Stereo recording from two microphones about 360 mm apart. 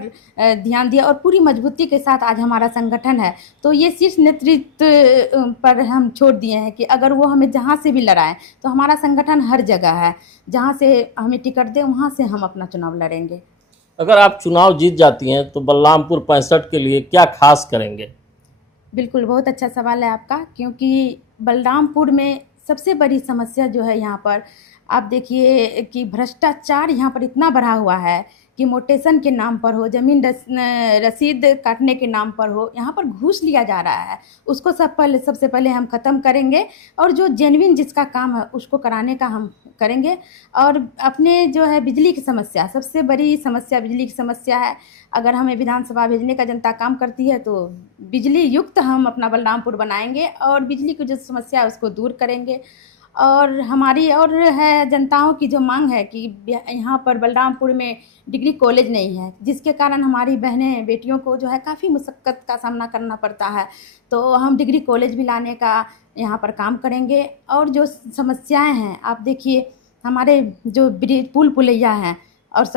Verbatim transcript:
ध्यान दिया और पूरी मजबूती के साथ आज हमारा संगठन है। तो ये शीर्ष नेतृत्व पर हम छोड़ दिए हैं कि अगर वो हमें जहाँ से भी लड़ाएं तो हमारा संगठन हर जगह है, जहाँ से हमें टिकट दें वहाँ से हम अपना चुनाव लड़ेंगे। अगर आप चुनाव जीत जाती हैं तो बलरामपुर पैंसठ के लिए क्या खास करेंगे? बिल्कुल, बहुत अच्छा सवाल है आपका, क्योंकि बलरामपुर में सबसे बड़ी समस्या जो है यहाँ पर आप देखिए कि भ्रष्टाचार यहाँ पर इतना बढ़ा हुआ है कि मोटेशन के नाम पर हो, ज़मीन रसीद काटने के नाम पर हो, यहाँ पर घूस लिया जा रहा है। उसको सब पहले सबसे पहले हम ख़त्म करेंगे और जो जेन्युइन जिसका काम है उसको कराने का हम करेंगे। और अपने जो है बिजली की समस्या, सबसे बड़ी समस्या बिजली की समस्या है। अगर हमें विधानसभा भेजने का जनता काम करती है तो बिजली युक्त हम अपना बलरामपुर बनाएंगे और बिजली की जो समस्या है उसको दूर करेंगे। और हमारी और है जनताओं की जो मांग है कि यहाँ पर बलरामपुर में डिग्री कॉलेज नहीं है, जिसके कारण हमारी बहनें बेटियों को जो है काफ़ी मुशक्क़त का सामना करना पड़ता है। तो हम डिग्री कॉलेज भी लाने का यहाँ पर काम करेंगे। और जो समस्याएं हैं आप देखिए, हमारे जो ब्रिज पुल पुलैया हैं और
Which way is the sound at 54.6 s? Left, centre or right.
Left.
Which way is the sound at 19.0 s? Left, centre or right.
Left.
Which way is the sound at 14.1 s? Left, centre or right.
Centre.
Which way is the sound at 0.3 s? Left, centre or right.
Left.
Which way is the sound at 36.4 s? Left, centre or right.
Left.